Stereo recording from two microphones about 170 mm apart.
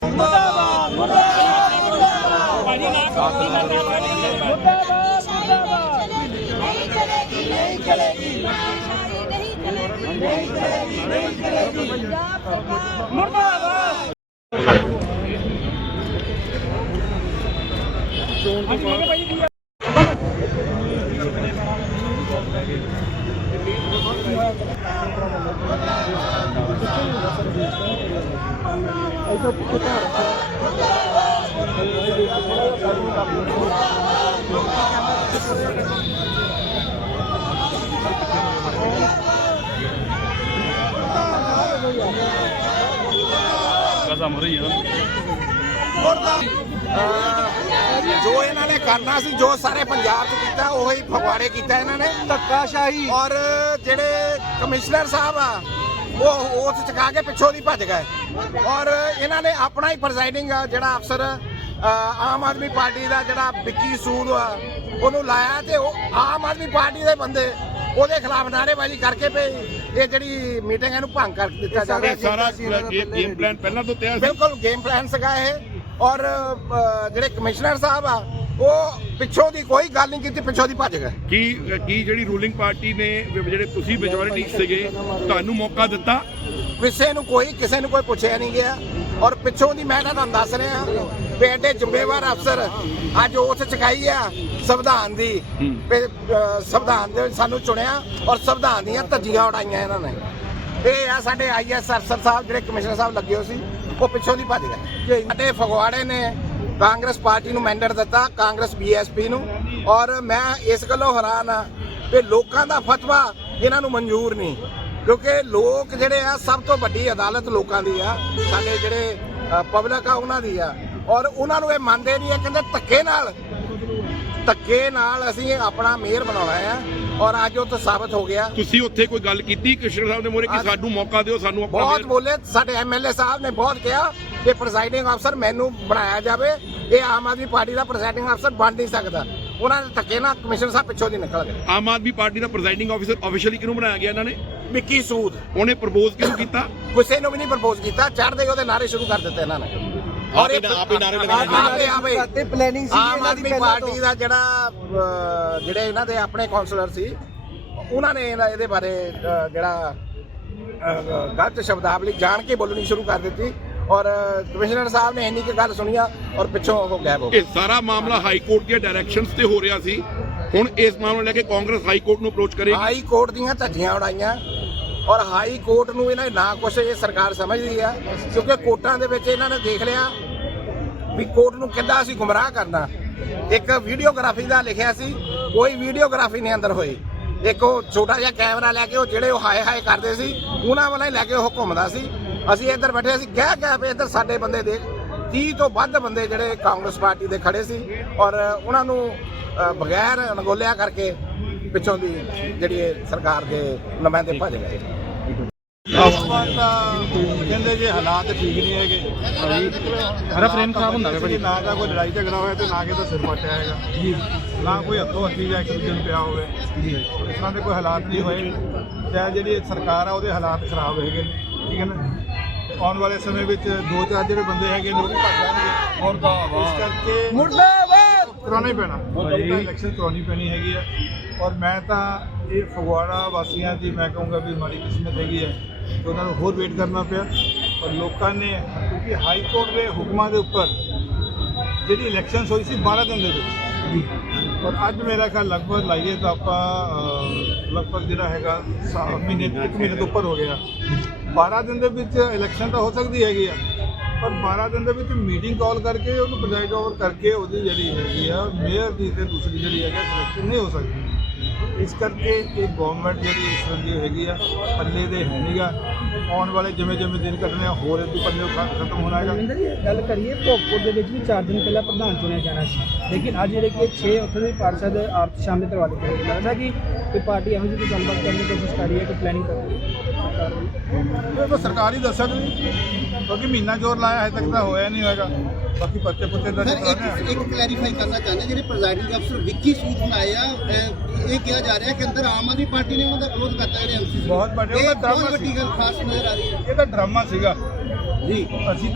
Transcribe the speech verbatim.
जो इन्होंने करना सी, जो सारे पंजाब च कीता वही फगवाड़े कीता इन्होंने धक्काशाही। और जेडे कमिश्नर साहब आ वो ओथ चुका के पिछों दी भज गए और इन्होंने अपना ही प्रिजाइडिंग जेड़ा अफसर आम आदमी पार्टी का जेड़ा विक्की सूद उन्होंने लाया तो आम आदमी पार्टी के बंदे ਉਹਦੇ ਖਿਲਾਫ ਨਾਰੇਬਾਜ਼ੀ ਕਰਕੇ ਪਈ ਇਹ ਜਿਹੜੀ ਮੀਟਿੰਗ ਇਹਨੂੰ ਭੰਗ ਕਰ ਦਿੱਤਾ ਜਾ ਰਿਹਾ। ਸਾਰਾ ਗੇਮ ਪਲਾਨ ਪਹਿਲਾਂ ਤੋਂ ਤਿਆਰ ਸੀ, ਬਿਲਕੁਲ ਗੇਮ ਪਲਾਨ ਸੀਗਾ ਇਹ। ਔਰ ਜਿਹੜੇ ਕਮਿਸ਼ਨਰ ਸਾਹਿਬ ਆ ਉਹ ਪਿੱਛੋਂ ਦੀ ਕੋਈ ਗੱਲ ਨਹੀਂ ਕੀਤੀ, ਪਿੱਛੋਂ ਦੀ ਭੱਜ ਗਏ। ਕੀ ਕੀ ਜਿਹੜੀ ਰੂਲਿੰਗ ਪਾਰਟੀ ਨੇ ਜਿਹੜੇ ਤੁਸੀਂ ਮੈਜੋਰਿਟੀ ਸੀਗੇ ਤੁਹਾਨੂੰ ਮੌਕਾ ਦਿੱਤਾ? ਕਿਸੇ ਨੂੰ ਕੋਈ ਕਿਸੇ ਨੂੰ ਕੋਈ ਪੁੱਛਿਆ ਨਹੀਂ ਗਿਆ। ਔਰ ਪਿੱਛੋਂ ਦੀ ਮੈਂ ਤੁਹਾਨੂੰ ਦੱਸ ਰਿਹਾ ਵੀ ਐਡੇ ਜ਼ਿੰਮੇਵਾਰ ਅਫਸਰ ਅੱਜ ਉੱਥੇ ਚੁਕਾਈ ਆ संविधान दी संविधान दे सानू चुनिया और संविधान दियां धज्जियां उड़ाइयां इन्होंने। ये आ साडे आई एस अफसर साहब जिहड़े कमिश्नर साहब लगे हो सी वो पिछों दी भज गए। साडे फगवाड़े ने कांग्रेस पार्टी नूं मैंडेट दिता, कांग्रेस बी एस पी नूं। और मैं इस गल्लों हैरान हाँ कि लोकां दा फतवा इन्हां नूं मंजूर नहीं, क्योंकि लोग जिहड़े आ सब तो वड्डी अदालत लोकां दी आ, साडे जिहड़े पब्लिक आ उन्हां दी आ। और उन्हां नूं इह मनदे नहीं है, कहंदे धक्के नाल ਧੱਕੇ ਨਾਲ ਅਸੀਂ ਆਪਣਾ ਮੇਅਰ ਬਣਾਉਣਾ ਹੈ। ਔਰ ਅੱਜ ਉਹ ਤਾਂ ਸਾਬਤ ਹੋ ਗਿਆ। ਤੁਸੀਂ ਉੱਥੇ ਕੋਈ ਗੱਲ ਕੀਤੀ ਕ੍ਰਿਸ਼ਨ ਸਾਹਿਬ ਦੇ ਮੋਰੇ ਕਿ ਸਾਨੂੰ ਮੌਕਾ ਦਿਓ, ਸਾਨੂੰ ਆਪਣਾ ਬਹੁਤ ਬੋਲੇ। ਸਾਡੇ ਐਮ ਐਲ ਏ ਸਾਹਿਬ ਨੇ ਬਹੁਤ ਕਿਹਾ ਕਿ ਪ੍ਰੈਜ਼ਾਈਡਿੰਗ ਅਫਸਰ ਮੈਨੂੰ ਬਣਾਇਆ ਜਾਵੇ, ਇਹ ਆਮ ਆਦਮੀ ਪਾਰਟੀ ਦਾ ਪ੍ਰੈਜ਼ਾਈਡਿੰਗ ਅਫਸਰ ਬਣ ਨਹੀਂ ਸਕਦਾ। ਉਹਨਾਂ ਦੇ ਧੱਕੇ ਨਾਲ ਕਮਿਸ਼ਨਰ ਸਾਹਿਬ ਪਿੱਛੋਂ ਦੀ ਨਿਕਲ ਗਏ। ਆਮ ਆਦਮੀ ਪਾਰਟੀ ਦਾ ਪ੍ਰੈਜ਼ਾਈਡਿੰਗ ਅਫਸਰ ਆਫੀਸ਼ੀਅਲੀ ਕਿਹਨੂੰ ਬਣਾਇਆ ਗਿਆ ਇਹਨਾਂ ਨੇ? ਵਿੱਕੀ ਸੂਦ। ਉਹਨੇ ਪ੍ਰਪੋਜ਼ ਕਿਹਨੂੰ ਕੀਤਾ? ਕਿਸੇ ਨੂੰ ਵੀ ਨਹੀਂ ਪ੍ਰਪੋਜ਼ ਕੀਤਾ, ਚੜ੍ਹਦੇ ਉਹਦੇ ਨਾਰੇ ਸ਼ੁਰੂ ਕਰ ਦਿੱਤੇ ਇਹਨਾਂ ਨੇ। और आप ही नारे लगाए प्लानिंग सी आम आदमी पार्टी का जिहड़ा जिहड़े इन्हां दे अपने काउंसलर सी उन्हां ने इहदे बारे जिहड़ा गलत शब्दावली जान के बोलनी शुरू कर दी। और कमिश्नर साहब ने इन्नी की गल सुनिया और पिछों गैब हो गया। सारा मामला हाई कोर्ट के डायरैक्शनस ते हो रहा सी, हुण इस मामले लेके कांग्रेस हाई कोर्ट नूं अप्रोच करेगी। हाई कोर्ट दीयां धज्जियां उड़ाइयां और हाई कोर्ट नूं इन्हां ना कुछ ये सरकार समझदी है, क्योंकि कोर्टां दे विच इन्हां ने देख लिया भी कोर्ट नूं किद्दां असीं गुमराह करना। एक वीडियोग्राफी दा लिखिया सी, कोई वीडियोग्राफी नहीं अंदर होई। एक छोटा जिहा कैमरा लैके वो जिहड़े हाय हाय करदे सी उन्हां वाला ही लैके वो घुमदा सी। ਅਸੀਂ ਇੱਧਰ ਬੈਠੇ ਸੀ, ਕਹਿ ਕਹਿ ਪਏ ਇੱਧਰ ਸਾਡੇ ਬੰਦੇ ਦੇਖ तीस ਤੋਂ ਵੱਧ ਬੰਦੇ ਜਿਹੜੇ ਕਾਂਗਰਸ ਪਾਰਟੀ ਦੇ ਖੜੇ ਸੀ ਔਰ ਉਹਨਾਂ ਨੂੰ ਬਗੈਰ ਨਗੋਲਿਆ ਕਰਕੇ ਪਿੱਛੋਂ ਦੀ ਜਿਹੜੀ ਸਰਕਾਰ ਦੇ ਨੁਮਾਇੰਦੇ ਭੱਜ ਗਏ। ਕਹਿੰਦੇ ਜੇ ਹਾਲਾਤ ਠੀਕ ਨਹੀਂ ਹੈਗੇ, ਹਰ ਫਰੇਮ ਖਰਾਬ ਹੁੰਦਾ ਹੈ ਭਾਜੀ। ਨਾ ਤਾਂ ਕੋਈ ਲੜਾਈ ਝਗੜਾ ਹੋਇਆ ਤੇ ਨਾ ਕਿਤੇ ਸਿਰ ਪੱਟਿਆ ਹੈਗਾ ਜੀ, ਨਾ ਕੋਈ ਹੱਥੋਂ ਹੱਥੀ ਜਾਂ ਇੱਕ ਦੂਜੇ ਨੂੰ ਪਿਆ ਹੋਵੇ। ਇਸ ਤਰ੍ਹਾਂ ਦੇ ਕੋਈ ਹਾਲਾਤ ਨਹੀਂ ਹੋਏ। ਤੇ ਜਿਹੜੀ ਸਰਕਾਰ ਆ ਉਹਦੇ ਹਾਲਾਤ ਖਰਾਬ ਹੈਗੇ ਨੇ, ਠੀਕ ਹੈ ਨਾ। ਆਉਣ ਵਾਲੇ ਸਮੇਂ ਵਿੱਚ ਦੋ ਚਾਰ ਜਿਹੜੇ ਬੰਦੇ ਹੈਗੇ ਨੇ ਉਹ ਵੀ ਭੱਜ ਜਾਣਗੇ। ਮੁਰਦਾਬਾਦ। ਇਸ ਕਰਕੇ ਮੁਰਦਾਬਾਦ ਕਰਾਉਣਾ ਪੈਣਾ, ਇਲੈਕਸ਼ਨ ਕਰਾਉਣੀ ਪੈਣੀ ਹੈਗੀ ਆ। ਔਰ ਮੈਂ ਤਾਂ ਇਹ ਫਗਵਾੜਾ ਵਾਸੀਆਂ ਦੀ ਮੈਂ ਕਹੂੰਗਾ ਵੀ ਮਾੜੀ ਕਿਸਮਤ ਹੈਗੀ ਹੈ ਕਿ ਉਹਨਾਂ ਨੂੰ ਹੋਰ ਵੇਟ ਕਰਨਾ ਪਿਆ। ਔਰ ਲੋਕਾਂ ਨੇ ਕਿਉਂਕਿ ਹਾਈ ਕੋਰਟ ਦੇ ਹੁਕਮਾਂ ਦੇ ਉੱਪਰ ਜਿਹੜੀ ਇਲੈਕਸ਼ਨ ਹੋਈ ਸੀ ਬਾਰਾਂ ਦਿਨ ਦੇ ਵਿੱਚ, ਔਰ ਅੱਜ ਮੇਰਾ ਖਿਆਲ ਲਗਭਗ ਲਾਈਏ ਤਾਂ ਆਪਾਂ ਲਗਭਗ ਜਿਹੜਾ ਹੈਗਾ ਮਹੀਨੇ ਇੱਕ ਮਹੀਨੇ ਤੋਂ ਉੱਪਰ ਹੋ ਗਿਆ। ਬਾਰਾਂ ਦਿਨ ਦੇ ਵਿੱਚ ਇਲੈਕਸ਼ਨ ਤਾਂ ਹੋ ਸਕਦੀ ਹੈਗੀ ਆ, ਪਰ ਬਾਰਾਂ ਦਿਨ ਦੇ ਵਿੱਚ ਮੀਟਿੰਗ ਕਾਲ ਕਰਕੇ ਉਹਨੂੰ ਪ੍ਰੈਜ਼ਾਈਡ ਓਵਰ ਕਰਕੇ ਉਹਦੀ ਜਿਹੜੀ ਹੈਗੀ ਆ ਮੇਅਰ ਦੀ ਅਤੇ ਦੂਸਰੀ ਜਿਹੜੀ ਹੈਗੀ ਸਿਲੈਕਸ਼ਨ ਨਹੀਂ ਹੋ ਸਕਦੀ। ਇਸ ਕਰਕੇ ਇਹ ਗੌਰਮੈਂਟ ਜਿਹੜੀ ਇਸ ਤਰ੍ਹਾਂ ਹੈਗੀ ਆ ਪੱਲੇ ਦੇ ਹੈ ਨਹੀਂ ਗਾ। ਆਉਣ ਵਾਲੇ ਜਿਵੇਂ ਜਿਵੇਂ ਦਿਨ ਕੱਢਣੇ ਆ ਹੋਰ ਇਹਦੇ ਪੱਲੇ ਖਤਮ ਹੋਣਾ ਹੈਗਾ। ਗੱਲ ਕਰੀਏ ਭੋਗਪੁਰ ਦੇ ਵਿੱਚ ਵੀ ਚਾਰ ਦਿਨ ਪਹਿਲਾਂ ਪ੍ਰਧਾਨ ਚੁਣਿਆ ਜਾਣਾ ਸੀ, ਲੇਕਿਨ ਅੱਜ ਜਿਹੜੇ ਕਿ ਛੇ ਉੱਥੇ ਦੇ ਪਾਰਸ਼ਦ ਆਪ ਸ਼ਾਮਿਲ ਕਰਵਾ ਦਿੱਤੇ ਗਏ। ਲੱਗਦਾ ਕਿ ਕੋਈ ਪਾਰਟੀ ਇਹੋ ਜਿਹੀ ਗੱਲਬਾਤ ਕਰਨ ਦੀ ਕੋਸ਼ਿਸ਼ ਕਰ ਰਹੀ ਹੈ, ਕੋਈ ਪਲੈਨਿੰਗ ਕਰ ਰਹੀ ਹੈ? ਇਹ ਤਾਂ ਸਰਕਾਰ ਹੀ ਦੱਸ ਸਕਦੀ, ਕਿਉਂਕਿ ਮਹੀਨਾ ਜ਼ੋਰ ਲਾਇਆ ਹਜੇ ਤੱਕ ਤਾਂ ਹੋਇਆ ਨਹੀਂ ਹੋਏਗਾ। ਬਾਕੀ ਪੱਤੇ ਪੁੱਤੇ ਦਾ ਇੱਕ ਕਲੈਰੀਫਾਈ ਕਰਨਾ ਚਾਹੁੰਦੇ, ਜਿਹੜੇ ਪ੍ਰੈਜ਼ਾਈਡਿੰਗ ਅਫਸਰ ਵਿੱਕੀ ਸੂਦ ਬਣਾਏ ਆ, ਇਹ ਕਿਹਾ ਜਾ ਰਿਹਾ ਕਿ ਅੰਦਰ ਆਮ ਆਦਮੀ ਪਾਰਟੀ ਨੇ ਉਹਨਾਂ ਦਾ ਵਿਰੋਧ ਕਰਤਾ। ਜਿਹੜੇ ਐਮਸੀ ਬਹੁਤ ਵੱਡੀ ਗੱਲ ਖਾਸ ਨਜ਼ਰ ਆ ਰਹੀ ਹੈ। ਇਹ ਤਾਂ ਡਰਾਮਾ ਸੀਗਾ ਜੀ। ਅਸੀਂ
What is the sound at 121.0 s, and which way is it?
Speech, 15° right (ahead or behind).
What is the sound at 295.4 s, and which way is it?
A man's voice, 90° right.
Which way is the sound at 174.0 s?
30° right (ahead or behind).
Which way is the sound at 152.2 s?
5° right (ahead or behind).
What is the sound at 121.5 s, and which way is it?
Speech, 35° right (ahead or behind).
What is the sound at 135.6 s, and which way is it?
Speech, 15° right (ahead or behind).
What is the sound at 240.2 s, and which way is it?
A man's voice, 30° right (ahead or behind).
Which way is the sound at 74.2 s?
40° right (ahead or behind).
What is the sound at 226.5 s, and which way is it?
Speech, 30° right (ahead or behind).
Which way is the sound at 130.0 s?
35° right (ahead or behind).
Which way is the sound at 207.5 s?
30° right (ahead or behind).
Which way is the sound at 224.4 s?
15° right (ahead or behind).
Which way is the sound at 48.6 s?
45° right (ahead or behind).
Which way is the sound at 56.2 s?
30° right (ahead or behind).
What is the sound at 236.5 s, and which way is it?
A man's voice, 25° right (ahead or behind).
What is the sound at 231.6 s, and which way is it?
A man's voice, 30° right (ahead or behind).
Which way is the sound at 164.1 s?
30° right (ahead or behind).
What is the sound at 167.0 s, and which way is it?
A man's voice, 35° right (ahead or behind).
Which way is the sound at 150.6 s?
55° right (ahead or behind).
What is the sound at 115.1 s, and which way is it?
Speech, 30° right (ahead or behind).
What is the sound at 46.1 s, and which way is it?
Hubbub, 40° right (ahead or behind).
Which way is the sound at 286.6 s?
90° right.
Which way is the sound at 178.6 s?
15° right (ahead or behind).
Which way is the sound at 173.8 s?
10° right (ahead or behind).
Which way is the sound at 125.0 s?
30° right (ahead or behind).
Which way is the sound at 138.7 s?
30° right (ahead or behind).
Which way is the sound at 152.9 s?
35° right (ahead or behind).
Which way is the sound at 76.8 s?
35° right (ahead or behind).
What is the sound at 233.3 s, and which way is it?
Speech, 30° right (ahead or behind).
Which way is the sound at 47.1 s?
25° right (ahead or behind).